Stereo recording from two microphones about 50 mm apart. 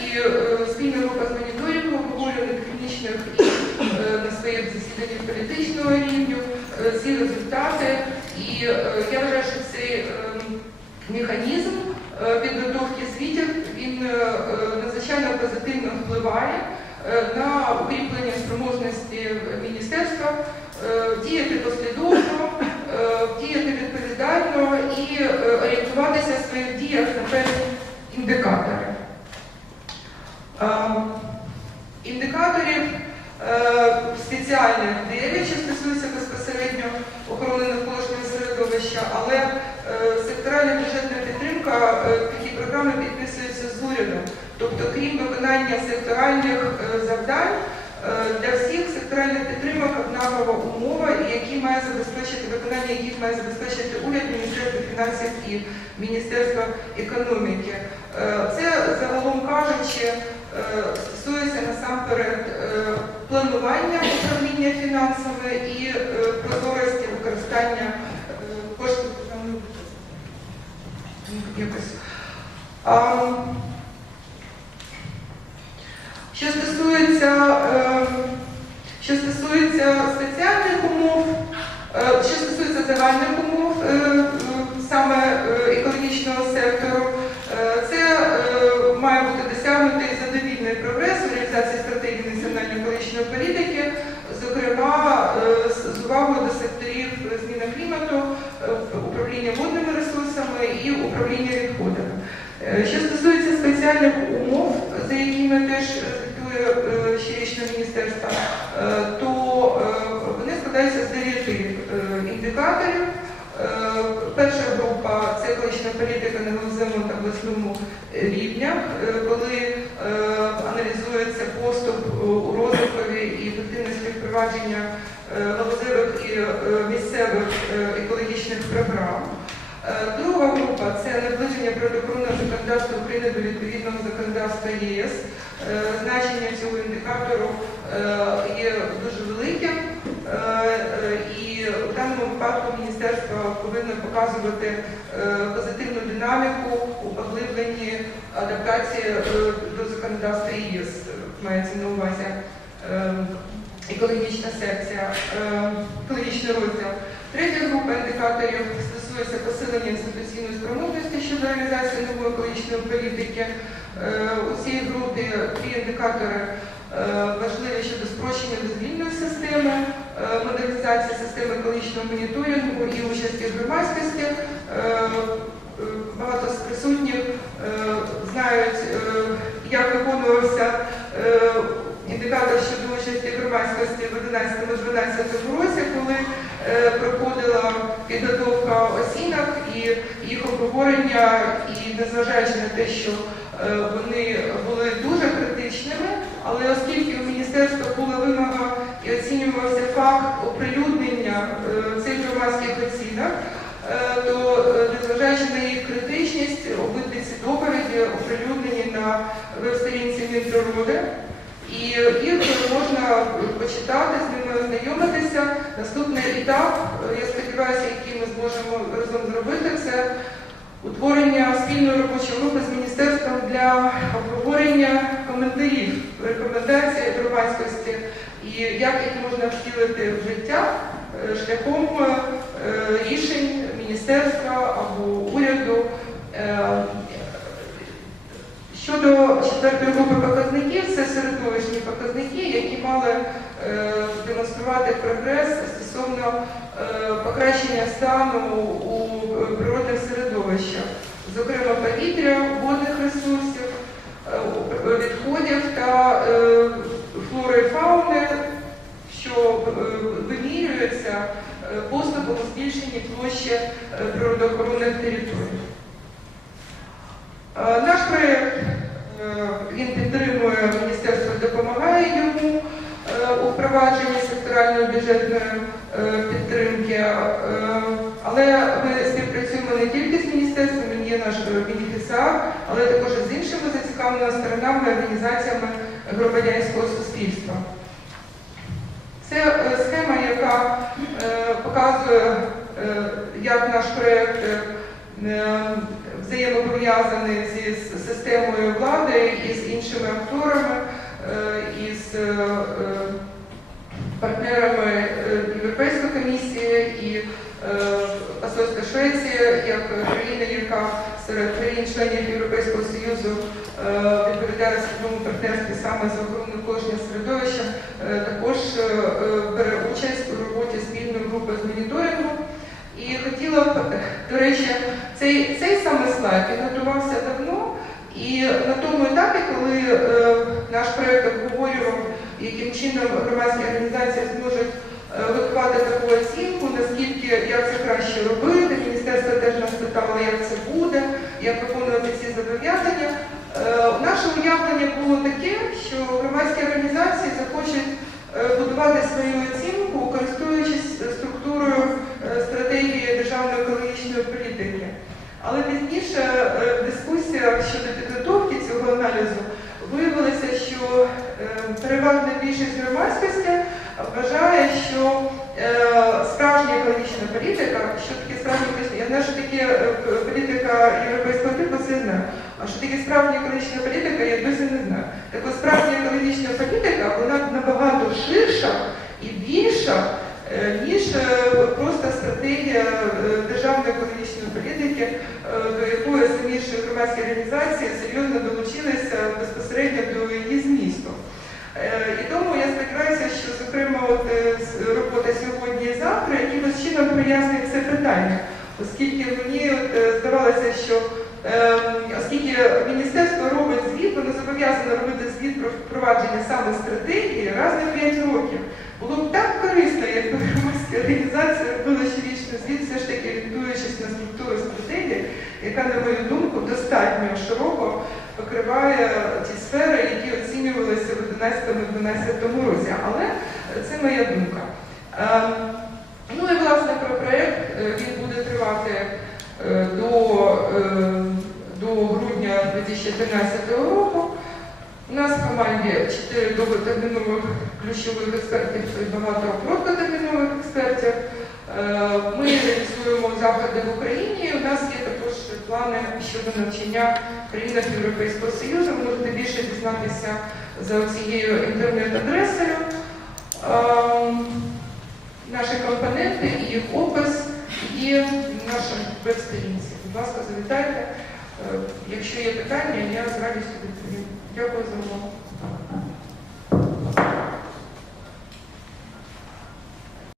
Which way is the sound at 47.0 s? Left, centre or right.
Centre.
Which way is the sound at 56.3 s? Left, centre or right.
Centre.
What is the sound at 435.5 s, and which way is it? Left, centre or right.
A woman's voice, centre.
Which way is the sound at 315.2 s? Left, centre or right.
Centre.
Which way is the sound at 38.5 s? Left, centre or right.
Centre.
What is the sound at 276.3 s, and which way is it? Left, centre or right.
Music, centre.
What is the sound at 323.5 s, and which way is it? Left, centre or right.
A woman's voice, centre.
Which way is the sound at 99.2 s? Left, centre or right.
Centre.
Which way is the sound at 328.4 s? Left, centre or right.
Centre.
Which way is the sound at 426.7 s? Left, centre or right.
Centre.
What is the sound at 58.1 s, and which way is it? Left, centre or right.
A woman's voice, centre.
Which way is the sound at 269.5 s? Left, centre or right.
Centre.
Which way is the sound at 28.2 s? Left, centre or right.
Centre.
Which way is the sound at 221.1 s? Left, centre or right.
Centre.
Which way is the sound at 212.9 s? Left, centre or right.
Centre.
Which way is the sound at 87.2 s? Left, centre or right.
Centre.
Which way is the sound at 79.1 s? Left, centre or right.
Centre.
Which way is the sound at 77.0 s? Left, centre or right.
Centre.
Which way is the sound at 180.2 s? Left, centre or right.
Centre.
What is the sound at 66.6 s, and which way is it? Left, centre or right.
Speech, centre.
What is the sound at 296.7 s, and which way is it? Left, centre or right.
Speech, centre.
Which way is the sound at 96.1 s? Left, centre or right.
Left.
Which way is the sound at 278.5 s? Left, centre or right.
Centre.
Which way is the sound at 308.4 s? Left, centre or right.
Centre.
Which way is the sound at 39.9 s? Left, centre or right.
Centre.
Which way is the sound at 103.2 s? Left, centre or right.
Centre.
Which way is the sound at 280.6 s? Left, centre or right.
Centre.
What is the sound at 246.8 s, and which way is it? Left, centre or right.
Speech, centre.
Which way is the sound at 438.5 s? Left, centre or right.
Centre.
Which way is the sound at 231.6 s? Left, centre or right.
Centre.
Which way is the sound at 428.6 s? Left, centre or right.
Centre.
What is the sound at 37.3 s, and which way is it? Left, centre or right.
A man's voice, centre.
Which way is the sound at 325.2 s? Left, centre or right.
Centre.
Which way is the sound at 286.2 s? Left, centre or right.
Centre.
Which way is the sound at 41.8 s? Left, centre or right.
Centre.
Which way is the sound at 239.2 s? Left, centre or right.
Centre.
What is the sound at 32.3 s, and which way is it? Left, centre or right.
A woman's voice, centre.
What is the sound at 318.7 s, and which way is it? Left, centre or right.
A woman's voice, centre.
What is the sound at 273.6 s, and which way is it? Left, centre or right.
Speech, centre.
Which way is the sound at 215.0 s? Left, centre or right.
Centre.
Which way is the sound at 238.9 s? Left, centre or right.
Centre.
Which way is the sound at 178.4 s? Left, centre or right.
Centre.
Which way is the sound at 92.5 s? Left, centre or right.
Centre.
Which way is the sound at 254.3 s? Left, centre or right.
Centre.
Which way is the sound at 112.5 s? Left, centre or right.
Centre.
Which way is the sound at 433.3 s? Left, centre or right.
Centre.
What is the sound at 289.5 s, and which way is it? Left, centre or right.
A woman's voice, centre.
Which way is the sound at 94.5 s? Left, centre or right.
Centre.